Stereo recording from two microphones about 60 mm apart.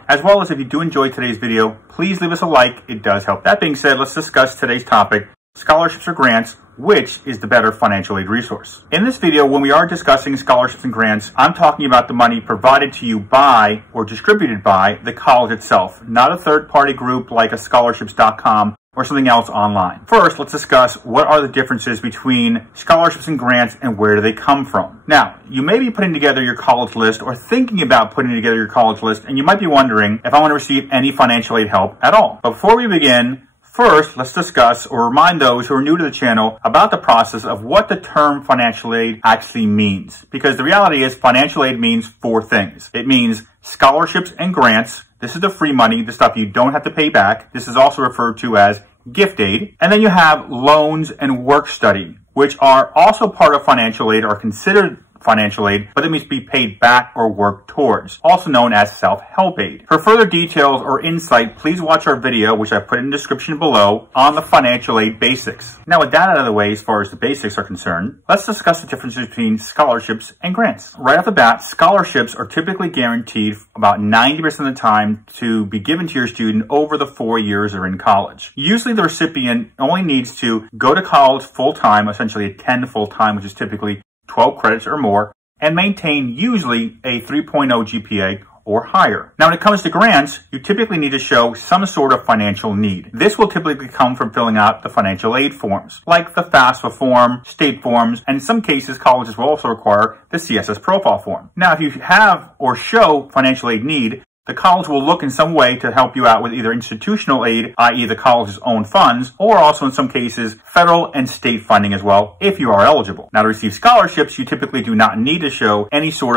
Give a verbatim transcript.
As well as if you do enjoy today's video, please leave us a like. It does help. That being said, let's discuss today's topic, scholarships or grants, which is the better financial aid resource. In this video, when we are discussing scholarships and grants, I'm talking about the money provided to you by or distributed by the college itself, not a third-party group like a scholarships dot com or something else online. First, let's discuss what are the differences between scholarships and grants and where do they come from. Now, you may be putting together your college list or thinking about putting together your college list, and you might be wondering if I want to receive any financial aid help at all. But before we begin, first, let's discuss or remind those who are new to the channel about the process of what the term financial aid actually means. Because the reality is financial aid means four things. It means scholarships and grants. This is the free money, the stuff you don't have to pay back. This is also referred to as gift aid. And then you have loans and work study, which are also part of financial aid or considered financial aid, but it means to be paid back or work towards, also known as self-help aid. For further details or insight, please watch our video, which I put in the description below, on the financial aid basics. Now, with that out of the way, as far as the basics are concerned, let's discuss the differences between scholarships and grants. Right off the bat, scholarships are typically guaranteed about ninety percent of the time to be given to your student over the four years they're in college. Usually the recipient only needs to go to college full-time, essentially attend full-time, which is typically twelve credits or more, and maintain usually a three point oh G P A or higher. Now, when it comes to grants, you typically need to show some sort of financial need. This will typically come from filling out the financial aid forms, like the FAFSA form, state forms, and in some cases, colleges will also require the C S S profile form. Now, if you have or show financial aid need, the college will look in some way to help you out with either institutional aid, that is the college's own funds, or also in some cases, federal and state funding as well, if you are eligible. Now, to receive scholarships, you typically do not need to show any sort of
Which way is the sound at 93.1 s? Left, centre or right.
Right.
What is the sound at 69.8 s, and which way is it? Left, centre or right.
Speech, right.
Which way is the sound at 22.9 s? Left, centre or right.
Right.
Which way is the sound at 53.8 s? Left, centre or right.
Right.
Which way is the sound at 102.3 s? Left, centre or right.
Right.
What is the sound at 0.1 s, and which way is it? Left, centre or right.
Speech, right.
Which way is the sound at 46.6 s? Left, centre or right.
Right.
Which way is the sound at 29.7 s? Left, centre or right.
Right.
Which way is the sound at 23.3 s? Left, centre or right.
Right.